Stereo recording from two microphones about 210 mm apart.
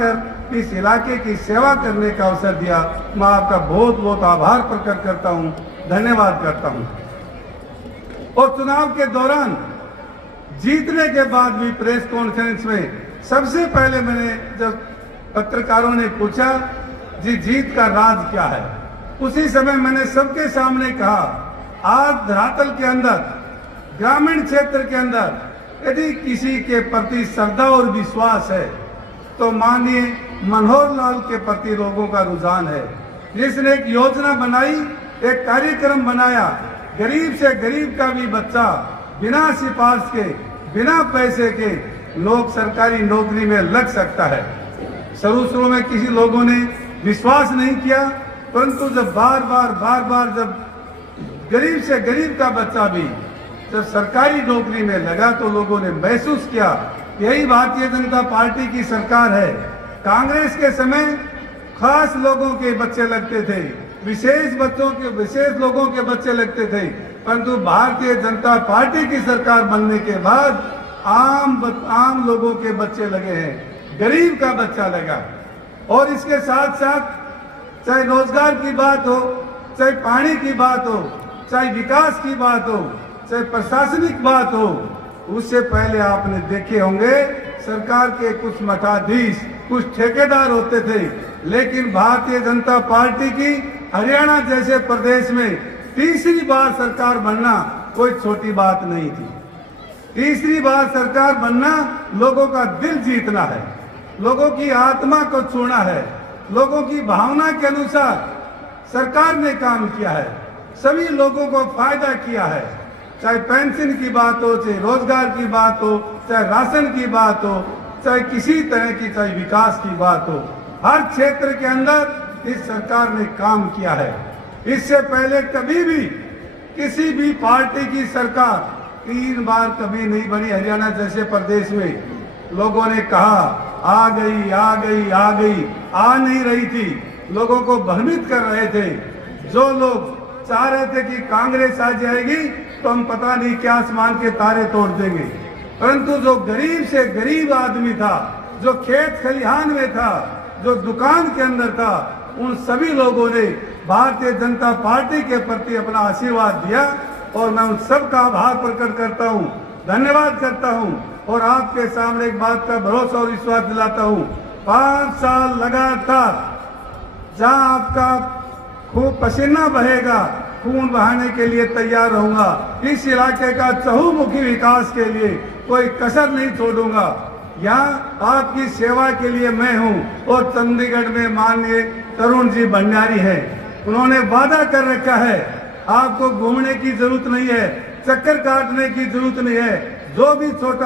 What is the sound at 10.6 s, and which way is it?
A man's voice, 10° left (ahead or behind).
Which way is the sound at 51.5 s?
15° left (ahead or behind).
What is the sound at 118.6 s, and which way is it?
A man's voice, 15° left (ahead or behind).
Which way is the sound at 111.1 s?
15° left (ahead or behind).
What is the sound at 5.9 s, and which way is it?
A man's voice, 15° left (ahead or behind).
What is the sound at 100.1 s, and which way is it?
A man's voice, 15° left (ahead or behind).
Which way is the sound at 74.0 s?
15° left (ahead or behind).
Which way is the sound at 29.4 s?
15° left (ahead or behind).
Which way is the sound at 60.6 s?
15° left (ahead or behind).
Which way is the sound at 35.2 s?
10° left (ahead or behind).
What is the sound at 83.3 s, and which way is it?
A man's voice, 15° left (ahead or behind).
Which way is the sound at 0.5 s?
15° left (ahead or behind).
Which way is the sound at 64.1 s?
15° left (ahead or behind).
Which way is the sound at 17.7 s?
15° left (ahead or behind).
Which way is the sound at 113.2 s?
15° left (ahead or behind).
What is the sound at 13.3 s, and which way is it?
A man's voice, 15° left (ahead or behind).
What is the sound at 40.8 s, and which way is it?
A man's voice, 15° left (ahead or behind).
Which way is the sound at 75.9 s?
20° left (ahead or behind).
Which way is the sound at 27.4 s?
15° left (ahead or behind).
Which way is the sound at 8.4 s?
15° left (ahead or behind).